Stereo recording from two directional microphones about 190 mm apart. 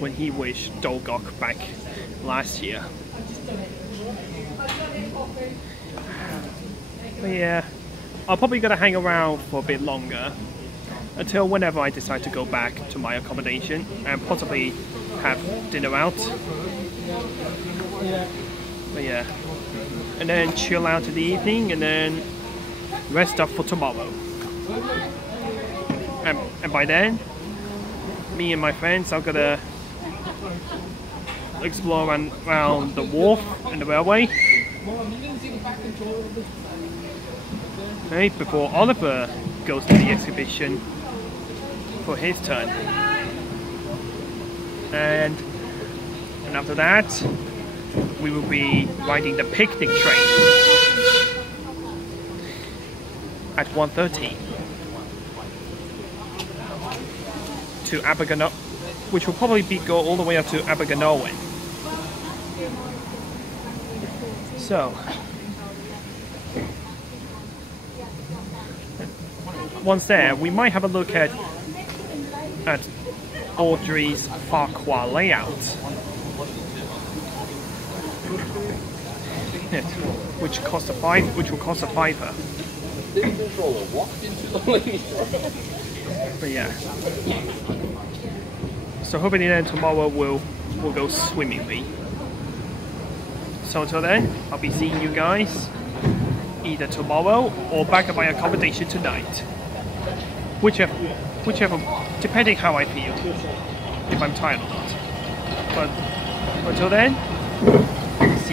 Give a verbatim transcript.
when he wished Dolgok back last year. But yeah, I'm probably going to hang around for a bit longer until whenever I decide to go back to my accommodation and possibly have dinner out. But yeah, and then chill out in the evening and then rest up for tomorrow. And, and by then, me and my friends are gonna explore around, around the wharf and the railway. Okay, before Oliver goes to the exhibition for his turn. And, and after that, we will be riding the picnic train at one thirty to Abergynolwyn, which will probably be go all the way up to Abergynolwyn. So, once there, we might have a look at at Audrey's Farquhar layout, which cost a five, which will cost a fiver. But yeah, so hopefully then tomorrow will will go swimmingly. So until then, I'll be seeing you guys either tomorrow or back at my accommodation tonight, whichever, whichever, depending how I feel, if I'm tired or not. But until then.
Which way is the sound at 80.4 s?
5° left (ahead or behind).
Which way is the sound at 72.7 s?
5° left (ahead or behind).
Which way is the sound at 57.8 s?
5° left (ahead or behind).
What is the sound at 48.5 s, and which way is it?
Speech, 5° left (ahead or behind).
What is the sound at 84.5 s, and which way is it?
Speech, 30° right (ahead or behind).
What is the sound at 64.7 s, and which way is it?
Speech, centre (ahead or behind).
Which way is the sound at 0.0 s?
10° left (ahead or behind).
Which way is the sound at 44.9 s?
5° left (ahead or behind).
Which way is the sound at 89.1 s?
5° left (ahead or behind).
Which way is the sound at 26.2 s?
5° left (ahead or behind).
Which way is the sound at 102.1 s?
5° left (ahead or behind).